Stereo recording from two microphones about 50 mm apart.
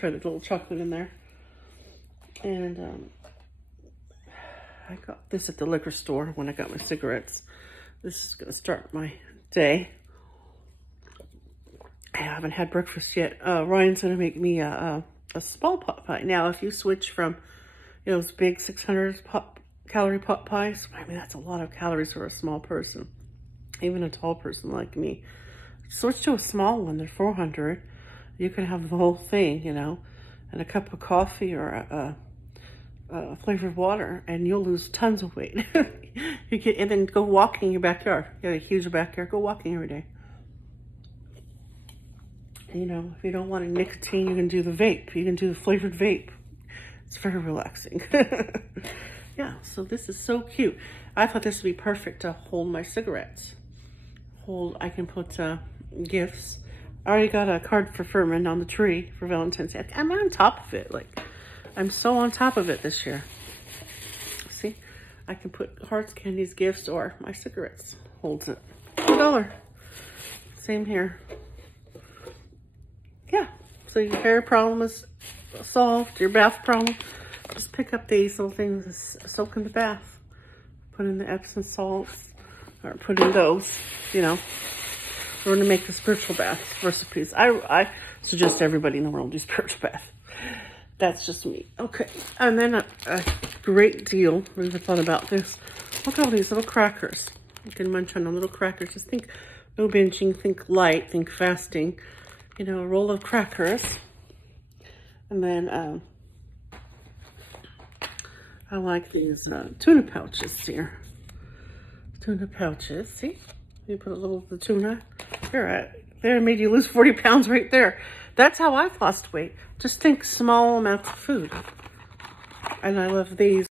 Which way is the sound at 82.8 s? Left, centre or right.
Left.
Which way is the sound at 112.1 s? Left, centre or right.
Left.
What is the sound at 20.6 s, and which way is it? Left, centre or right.
Speech, left.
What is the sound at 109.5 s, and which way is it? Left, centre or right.
Speech, left.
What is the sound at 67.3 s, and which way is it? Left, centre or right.
Music, left.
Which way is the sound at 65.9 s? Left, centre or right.
Left.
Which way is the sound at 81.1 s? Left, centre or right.
Left.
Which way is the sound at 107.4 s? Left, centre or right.
Left.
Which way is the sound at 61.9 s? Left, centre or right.
Left.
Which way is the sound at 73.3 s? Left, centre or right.
Left.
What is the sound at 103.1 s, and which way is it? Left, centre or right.
Speech, left.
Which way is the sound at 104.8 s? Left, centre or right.
Left.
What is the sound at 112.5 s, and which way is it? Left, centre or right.
Speech, left.